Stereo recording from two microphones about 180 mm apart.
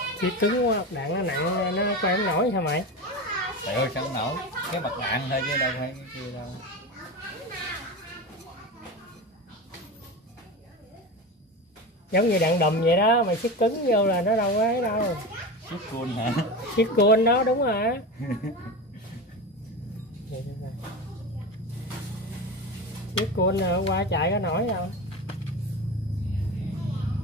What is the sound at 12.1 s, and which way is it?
Speech, 60° left (ahead or behind).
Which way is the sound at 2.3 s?
70° left (ahead or behind).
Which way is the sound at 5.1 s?
60° left (ahead or behind).